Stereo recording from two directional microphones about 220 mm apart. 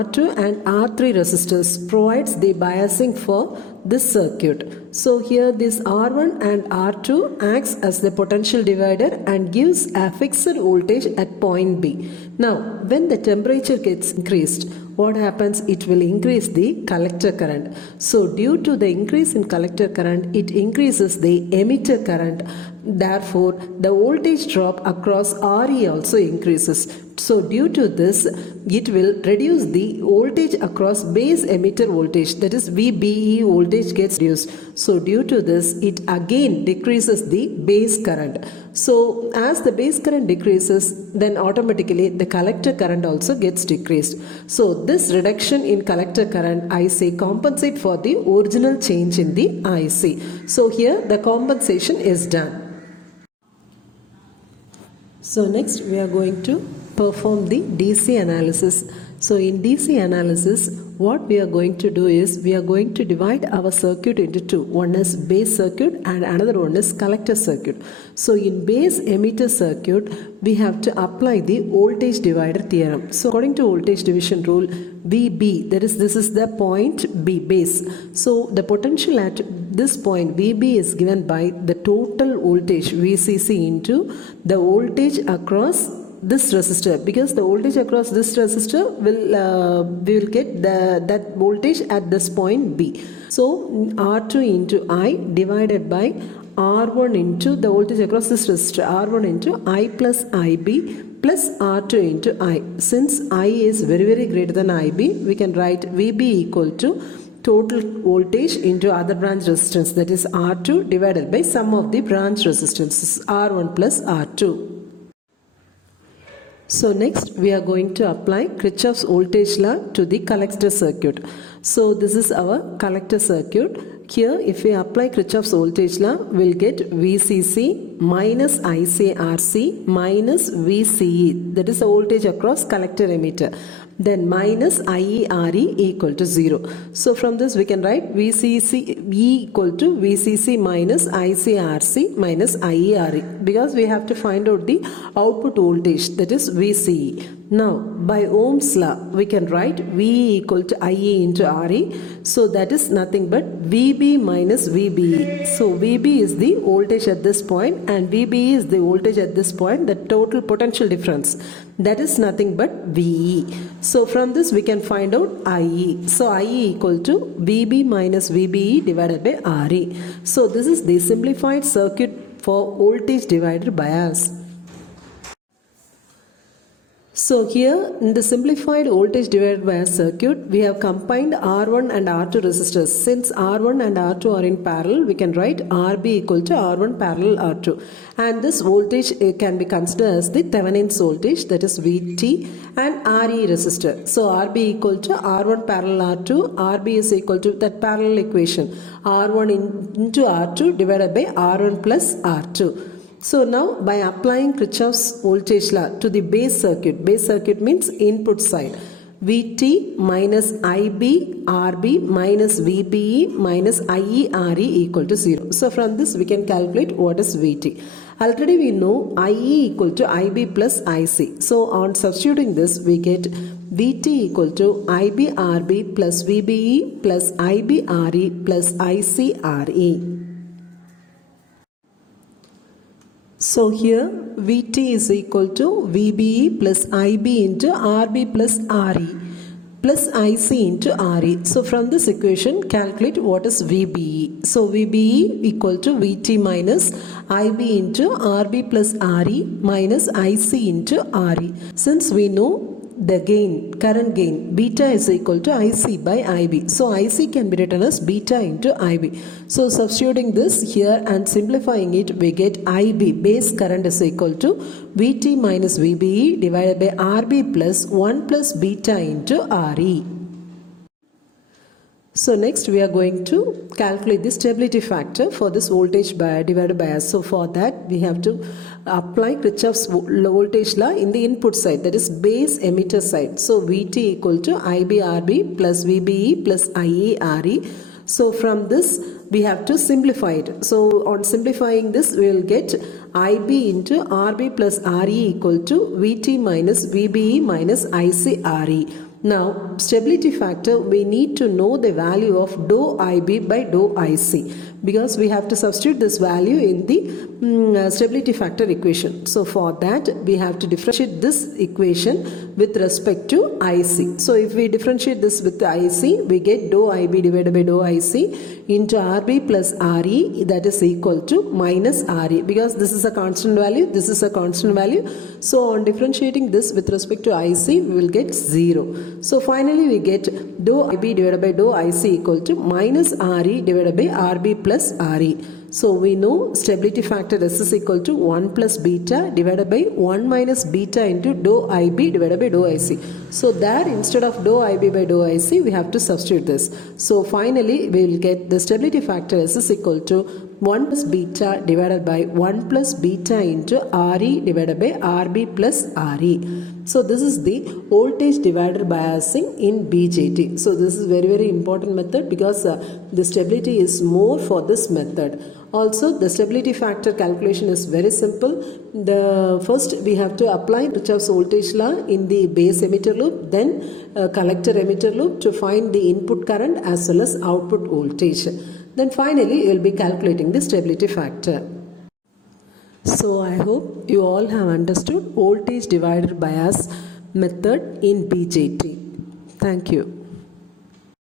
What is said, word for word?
R two and R three resistors provides the biasing for this circuit. So here this R one and R two acts as the potential divider and gives a fixed voltage at point B. Now when the temperature gets increased, what happens? It will increase the collector current. So due to the increase in collector current, it increases the emitter current. Therefore the voltage drop across R E also increases. So due to this, it will reduce the voltage across base emitter voltage, that is V B E voltage gets reduced. So due to this, it again decreases the base current. So as the base current decreases, then automatically the collector current also gets decreased. So this reduction in collector current I C compensate for the original change in the I C. So here the compensation is done. So next we are going to perform the D C analysis. So in D C analysis, what we are going to do is we are going to divide our circuit into two. One is base circuit and another one is collector circuit. So in base emitter circuit, we have to apply the voltage divider theorem. So according to voltage division rule, V B, that is this is the point B, base. So the potential at this point V B is given by the total voltage V C C into the voltage across this resistor, because the voltage across this resistor will uh, we will get the that voltage at this point B. So R two into I divided by R one into the voltage across this resistor, R one into I plus I B plus R two into I. Since I is very very greater than I B, we can write V B equal to total voltage into other branch resistance, that is R two divided by sum of the branch resistances R one plus R two. So next we are going to apply Kirchhoff's voltage law to the collector circuit. So this is our collector circuit. Here if we apply Kirchhoff's voltage law, we'll get V C C minus I C R C minus V C E, that is the voltage across collector emitter, then minus I E R E equal to zero. So from this we can write V C C E equal to V C C minus I C R C minus I E R E, because we have to find out the output voltage, that is V C E. Now by Ohm's law we can write V E equal to I E into R E. So that is nothing but V B minus V B E. So V B is the voltage at this point and V B E is the voltage at this point, the total potential difference. That is nothing but V E. So from this we can find out I E. So I E equal to V B minus V B E divided by R E. So this is the simplified circuit for voltage divider bias. So here in the simplified voltage divider bias circuit, we have combined R one and R two resistors. Since R one and R two are in parallel, we can write R B equal to R one parallel R two. And this voltage can be considered as the Thevenin's voltage, that is V T, and R E resistor. So R B equal to R one parallel R two, R B is equal to that parallel equation, R one in, into R two divided by R one plus R two. So now by applying Kirchhoff's voltage law to the base circuit, base circuit means input side. V T minus I B R B minus V B E minus I E R E equal to zero. So from this we can calculate what is V T. Already we know I E equal to I B plus I C. So on substituting this we get V T equal to I B R B plus V B E plus I B R E plus I C R E. So here V T is equal to V B E plus I B into R B plus R E plus I C into R E. So from this equation calculate what is V B E. So V B E equal to V T minus I B into R B plus R E minus I C into R E. Since we know the gain, current gain, beta is equal to I C by I B. So I C can be written as beta into I B. So substituting this here and simplifying it, we get I B, base current, is equal to V T minus V B E divided by R B plus one plus beta into R E. So next we are going to calculate the stability factor for this voltage by divided by S. So for that we have to apply Kirchhoff's voltage law in the input side, that is base emitter side. So V T equal to I B R B plus V B E plus I E R E. So from this we have to simplify it. So on simplifying this we will get I B into R B plus R E equal to V T minus V B E minus I C R E. Now stability factor, we need to know the value of dou I B by dou I C, because we have to substitute this value in the um, uh, stability factor equation. So for that we have to differentiate this equation with respect to I C. So if we differentiate this with I C, we get dou I B divided by dou I C into R B plus R E, that is equal to minus R E, because this is a constant value, this is a constant value. So on differentiating this with respect to I C, we will get zero. So finally we get dou I B divided by dou I C equal to minus R E divided by R B plus R E. So we know stability factor S is equal to one plus beta divided by one minus beta into dou I B divided by dou I C. So there instead of dou I B by dou I C we have to substitute this. So finally we will get the stability factor S is equal to one plus beta divided by one plus beta into R E divided by R B plus R E. So this is the voltage divider biasing in B J T. So this is very very important method, because uh, the stability is more for this method. Also the stability factor calculation is very simple. The first we have to apply Kirchhoff's voltage law in the base emitter loop, then uh, collector emitter loop to find the input current as well as output voltage. Then finally you will be calculating the stability factor. So I hope you all have understood voltage divider bias method in B J T. Thank you.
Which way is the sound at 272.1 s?
40° left (ahead or behind).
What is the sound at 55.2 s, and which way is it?
A woman's voice, 25° left (ahead or behind).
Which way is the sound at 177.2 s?
40° left (ahead or behind).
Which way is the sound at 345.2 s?
40° left (ahead or behind).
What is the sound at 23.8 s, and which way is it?
A woman's voice, 45° left (ahead or behind).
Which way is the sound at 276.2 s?
40° left (ahead or behind).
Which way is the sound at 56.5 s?
45° left (ahead or behind).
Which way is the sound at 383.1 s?
45° left (ahead or behind).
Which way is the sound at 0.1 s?
45° left (ahead or behind).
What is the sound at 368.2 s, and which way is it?
A woman's voice, 35° left (ahead or behind).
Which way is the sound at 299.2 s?
40° left (ahead or behind).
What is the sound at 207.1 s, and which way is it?
A woman's voice, 45° left (ahead or behind).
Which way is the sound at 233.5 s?
35° left (ahead or behind).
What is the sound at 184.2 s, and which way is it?
A woman's voice, 40° left (ahead or behind).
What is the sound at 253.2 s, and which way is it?
A woman's voice, 40° left (ahead or behind).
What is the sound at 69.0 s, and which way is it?
A woman's voice, 45° left (ahead or behind).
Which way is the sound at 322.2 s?
40° left (ahead or behind).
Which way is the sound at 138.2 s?
45° left (ahead or behind).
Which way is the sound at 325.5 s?
35° left (ahead or behind).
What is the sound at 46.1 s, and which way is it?
A woman's voice, 40° left (ahead or behind).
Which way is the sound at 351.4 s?
40° left (ahead or behind).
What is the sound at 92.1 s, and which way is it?
A woman's voice, 45° left (ahead or behind).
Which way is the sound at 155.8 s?
50° left (ahead or behind).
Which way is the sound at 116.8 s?
45° left (ahead or behind).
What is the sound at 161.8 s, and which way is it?
A woman's voice, 45° left (ahead or behind).